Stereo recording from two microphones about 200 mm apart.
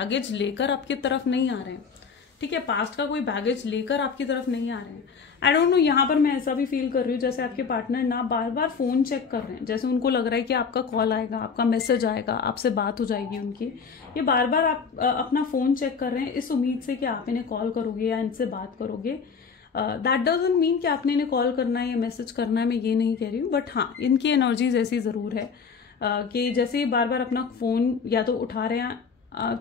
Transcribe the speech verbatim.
Baggage लेकर आपकी तरफ नहीं आ रहे हैं, ठीक है, पास्ट का कोई बैगेज लेकर आपकी तरफ नहीं आ रहे हैं। आई डोंट नो, यहाँ पर मैं ऐसा भी फील कर रही हूँ जैसे आपके पार्टनर ना बार बार फोन चेक कर रहे हैं, जैसे उनको लग रहा है कि आपका कॉल आएगा, आपका मैसेज आएगा, आपसे बात हो जाएगी उनकी। ये बार बार आप अपना फोन चेक कर रहे हैं इस उम्मीद से कि आप इन्हें कॉल करोगे या इनसे बात करोगे। दैट डजंट मीन कि आपने इन्हें कॉल करना है या मैसेज करना है, मैं ये नहीं कह रही हूँ, बट हाँ इनकी एनर्जीज ऐसी जरूर है uh, कि जैसे ही बार बार अपना फोन या तो उठा रहे हैं, uh,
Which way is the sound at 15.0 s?
45° left (ahead or behind).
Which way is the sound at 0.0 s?
65° left (ahead or behind).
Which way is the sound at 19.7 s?
50° left (ahead or behind).